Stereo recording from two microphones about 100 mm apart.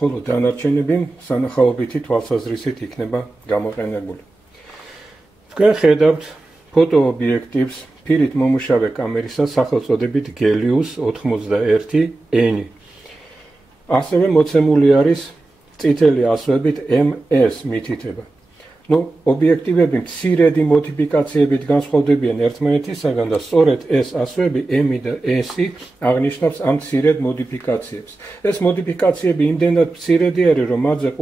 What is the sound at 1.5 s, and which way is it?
Speech, 10° left (ahead or behind).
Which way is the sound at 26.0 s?
15° left (ahead or behind).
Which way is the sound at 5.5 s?
5° right (ahead or behind).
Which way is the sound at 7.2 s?
15° left (ahead or behind).